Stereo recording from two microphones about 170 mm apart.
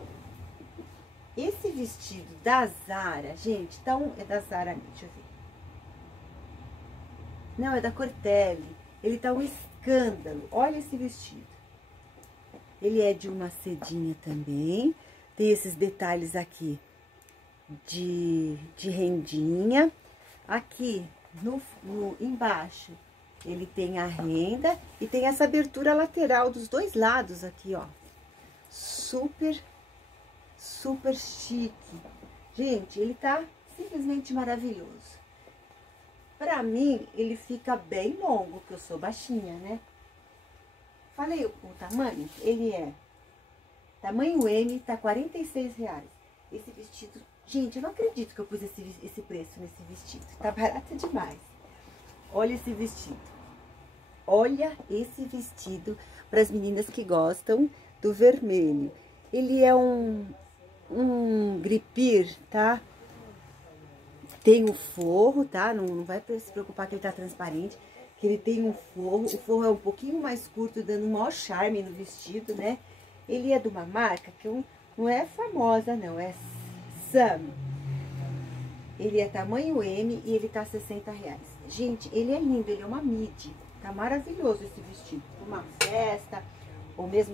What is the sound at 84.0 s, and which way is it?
A woman's voice, 10° right (ahead or behind).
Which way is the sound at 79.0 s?
5° right (ahead or behind).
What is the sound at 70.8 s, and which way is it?
A woman's voice, 15° right (ahead or behind).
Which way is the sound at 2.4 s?
10° right (ahead or behind).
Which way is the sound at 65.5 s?
10° right (ahead or behind).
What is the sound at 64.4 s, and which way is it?
Speech, 25° right (ahead or behind).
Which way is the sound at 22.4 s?
10° right (ahead or behind).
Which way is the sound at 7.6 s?
10° right (ahead or behind).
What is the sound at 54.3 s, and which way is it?
Speech, 10° right (ahead or behind).